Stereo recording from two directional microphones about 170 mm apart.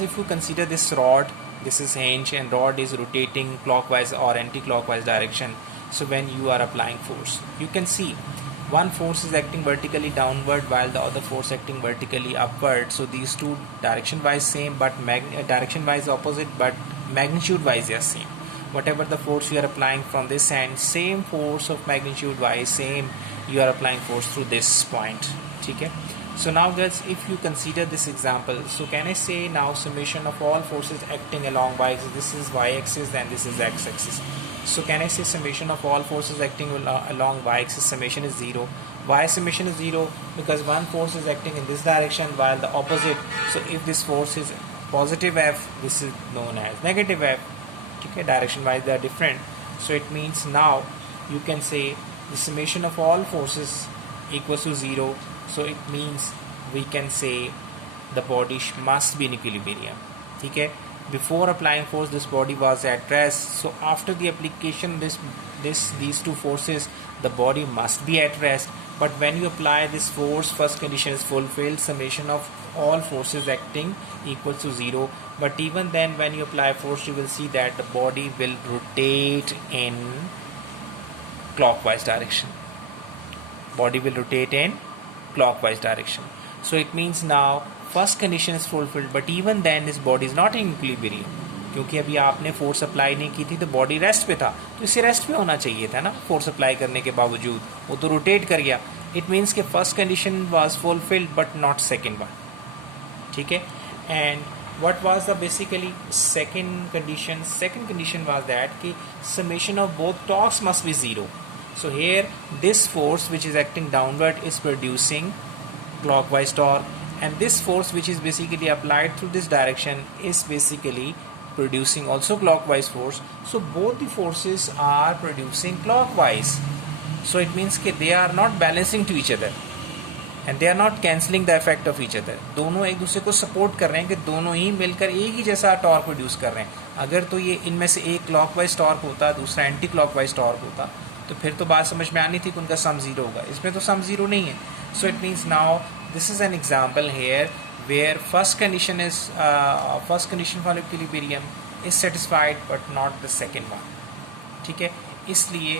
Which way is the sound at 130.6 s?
60° right (ahead or behind).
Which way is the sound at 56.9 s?
55° right (ahead or behind).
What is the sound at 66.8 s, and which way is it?
Speech, 50° right (ahead or behind).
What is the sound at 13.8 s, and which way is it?
Speech, 65° right (ahead or behind).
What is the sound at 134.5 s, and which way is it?
A woman's voice, 65° right (ahead or behind).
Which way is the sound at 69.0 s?
45° right (ahead or behind).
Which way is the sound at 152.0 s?
65° right (ahead or behind).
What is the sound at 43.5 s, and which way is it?
Speech, 55° right (ahead or behind).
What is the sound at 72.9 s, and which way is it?
Speech, 50° right (ahead or behind).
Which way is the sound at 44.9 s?
60° right (ahead or behind).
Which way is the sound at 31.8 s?
45° right (ahead or behind).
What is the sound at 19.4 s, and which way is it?
Speech, 55° right (ahead or behind).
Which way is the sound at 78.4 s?
60° right (ahead or behind).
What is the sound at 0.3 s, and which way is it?
Speech, 55° right (ahead or behind).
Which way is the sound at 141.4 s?
70° right (ahead or behind).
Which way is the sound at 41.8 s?
45° right (ahead or behind).